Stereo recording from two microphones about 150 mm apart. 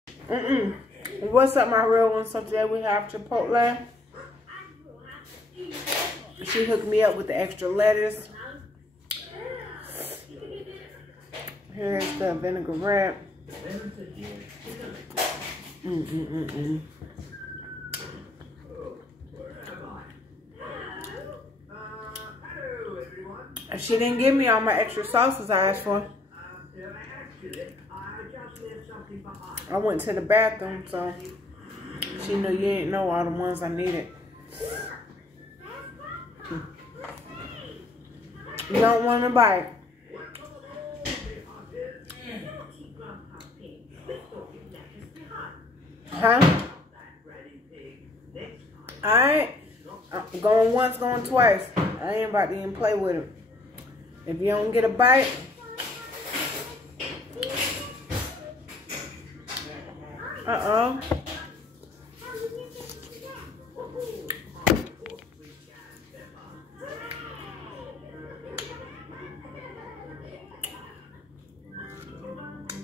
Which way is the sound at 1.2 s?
15° right (ahead or behind).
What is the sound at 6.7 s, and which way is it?
Speech, 15° right (ahead or behind).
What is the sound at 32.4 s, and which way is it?
Speech, 10° right (ahead or behind).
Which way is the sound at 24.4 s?
15° right (ahead or behind).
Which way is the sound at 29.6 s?
20° right (ahead or behind).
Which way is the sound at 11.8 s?
15° right (ahead or behind).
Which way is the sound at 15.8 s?
25° right (ahead or behind).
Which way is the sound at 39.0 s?
35° right (ahead or behind).